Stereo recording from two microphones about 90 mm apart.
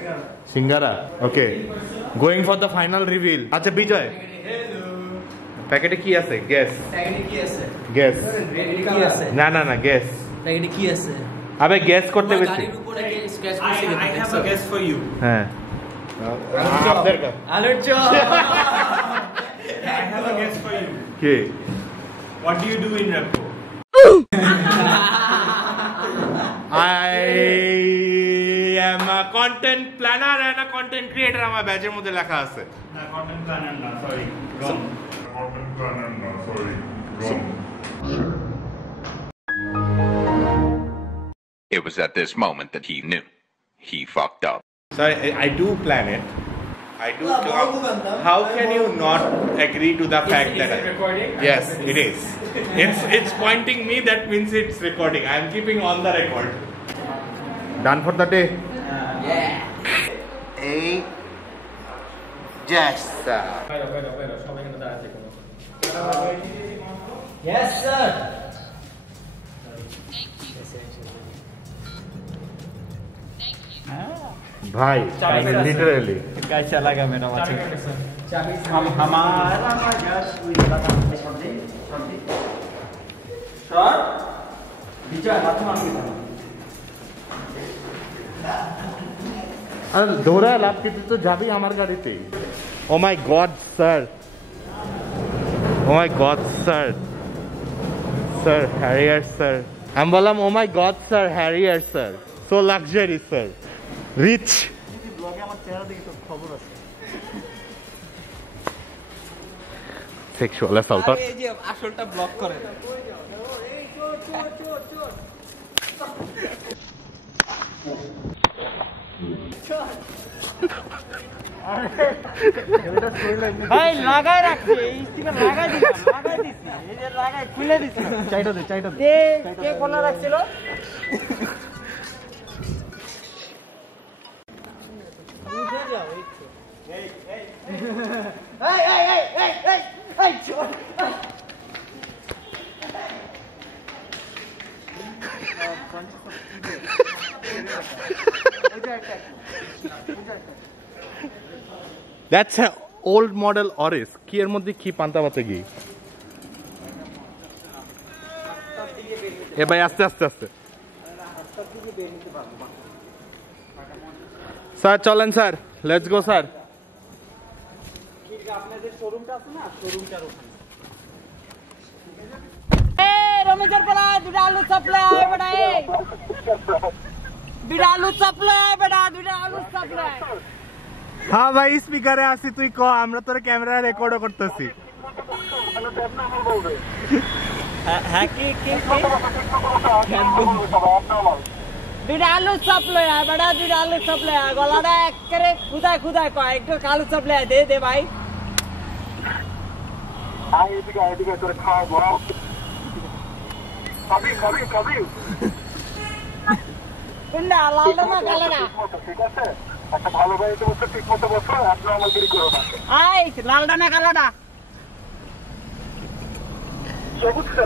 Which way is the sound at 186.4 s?
30° left (ahead or behind).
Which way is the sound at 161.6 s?
70° left (ahead or behind).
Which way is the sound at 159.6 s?
20° right (ahead or behind).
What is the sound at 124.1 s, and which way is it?
A man's voice, 5° left (ahead or behind).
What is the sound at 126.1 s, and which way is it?
A man's voice, 20° left (ahead or behind).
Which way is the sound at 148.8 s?
20° left (ahead or behind).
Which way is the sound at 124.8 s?
20° left (ahead or behind).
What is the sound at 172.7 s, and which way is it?
Thunk, 20° right (ahead or behind).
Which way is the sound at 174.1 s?
15° right (ahead or behind).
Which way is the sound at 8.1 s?
20° left (ahead or behind).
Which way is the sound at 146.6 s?
20° left (ahead or behind).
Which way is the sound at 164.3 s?
20° right (ahead or behind).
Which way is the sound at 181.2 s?
25° left (ahead or behind).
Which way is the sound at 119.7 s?
40° left (ahead or behind).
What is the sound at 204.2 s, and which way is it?
Speech, 20° left (ahead or behind).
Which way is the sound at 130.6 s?
20° right (ahead or behind).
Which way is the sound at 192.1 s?
20° right (ahead or behind).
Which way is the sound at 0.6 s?
30° left (ahead or behind).